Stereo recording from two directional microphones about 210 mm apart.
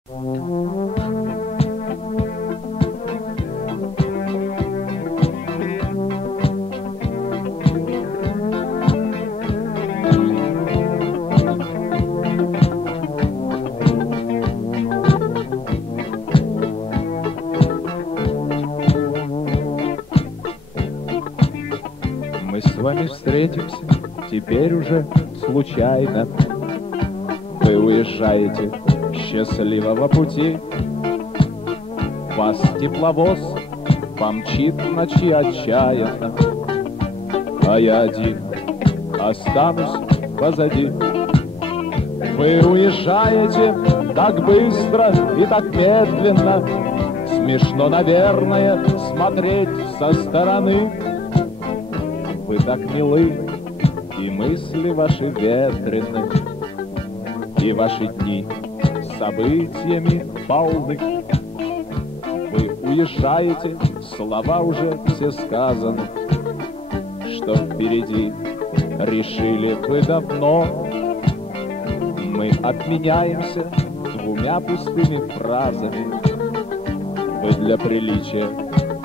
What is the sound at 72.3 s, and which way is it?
Speech, 25° left (ahead or behind).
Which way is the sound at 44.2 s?
25° left (ahead or behind).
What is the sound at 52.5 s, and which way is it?
Speech, 25° left (ahead or behind).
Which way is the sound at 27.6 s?
25° left (ahead or behind).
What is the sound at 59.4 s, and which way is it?
Speech, 30° left (ahead or behind).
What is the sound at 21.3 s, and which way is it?
Music, 25° left (ahead or behind).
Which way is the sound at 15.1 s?
25° left (ahead or behind).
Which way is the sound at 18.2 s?
25° left (ahead or behind).